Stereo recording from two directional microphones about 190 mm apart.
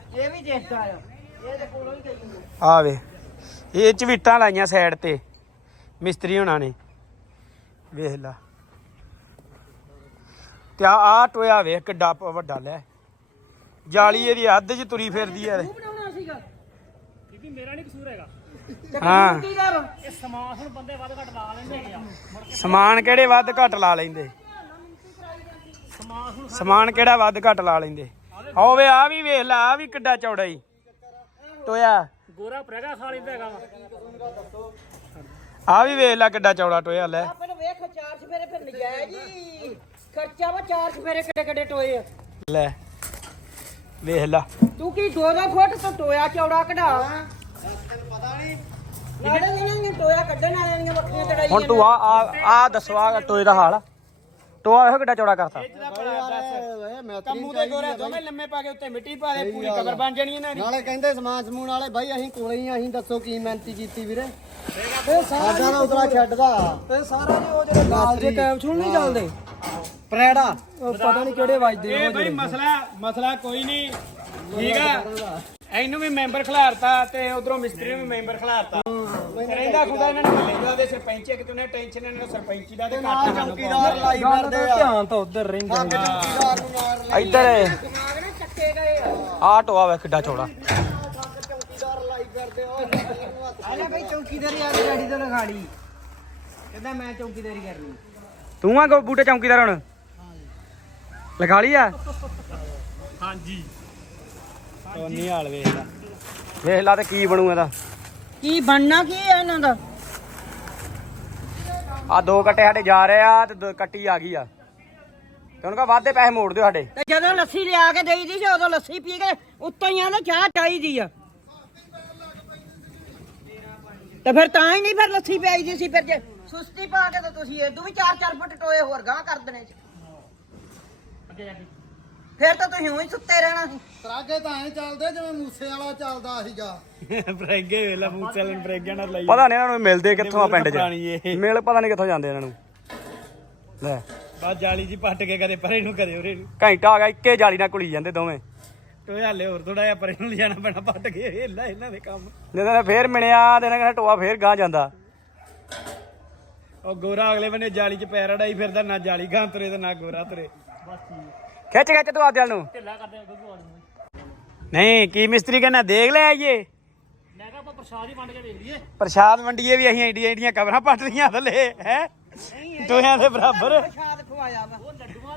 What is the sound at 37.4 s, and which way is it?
A man's voice, 30° left (ahead or behind).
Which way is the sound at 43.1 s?
Centre (ahead or behind).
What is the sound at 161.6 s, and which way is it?
A man's voice, 10° right (ahead or behind).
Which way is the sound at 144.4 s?
60° right (ahead or behind).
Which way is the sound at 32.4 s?
5° right (ahead or behind).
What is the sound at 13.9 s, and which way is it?
A man's voice, 10° right (ahead or behind).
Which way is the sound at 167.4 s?
30° right (ahead or behind).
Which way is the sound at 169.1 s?
20° right (ahead or behind).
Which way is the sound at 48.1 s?
45° left (ahead or behind).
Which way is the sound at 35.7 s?
5° right (ahead or behind).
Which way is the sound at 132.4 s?
15° right (ahead or behind).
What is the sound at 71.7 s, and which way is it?
Speech, centre (ahead or behind).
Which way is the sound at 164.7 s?
10° right (ahead or behind).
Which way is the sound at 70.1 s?
40° right (ahead or behind).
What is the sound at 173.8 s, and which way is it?
Speech, 35° left (ahead or behind).